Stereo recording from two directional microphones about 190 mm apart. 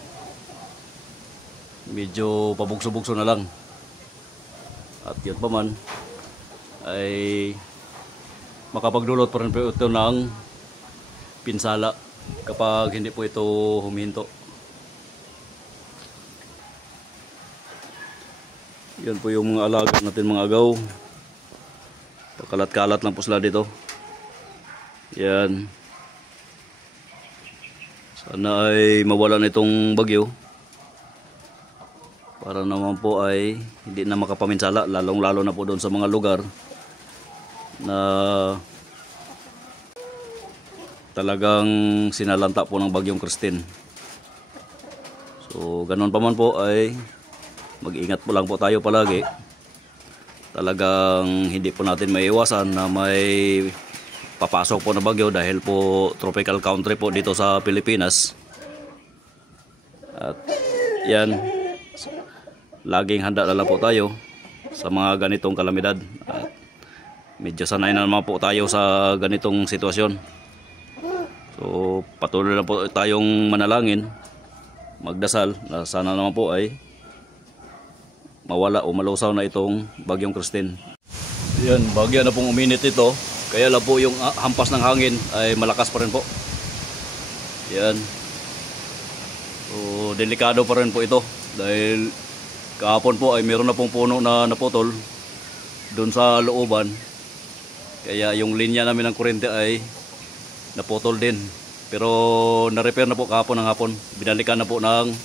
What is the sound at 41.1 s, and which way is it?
Speech, centre (ahead or behind).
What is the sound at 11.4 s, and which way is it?
Speech, 5° right (ahead or behind).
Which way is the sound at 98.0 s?
5° left (ahead or behind).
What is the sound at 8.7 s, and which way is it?
Speech, 5° right (ahead or behind).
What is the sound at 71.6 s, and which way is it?
Speech, centre (ahead or behind).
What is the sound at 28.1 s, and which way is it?
Speech, 5° left (ahead or behind).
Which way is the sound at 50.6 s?
Centre (ahead or behind).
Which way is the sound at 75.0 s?
Centre (ahead or behind).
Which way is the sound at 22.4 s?
Centre (ahead or behind).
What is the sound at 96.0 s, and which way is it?
Speech, 10° left (ahead or behind).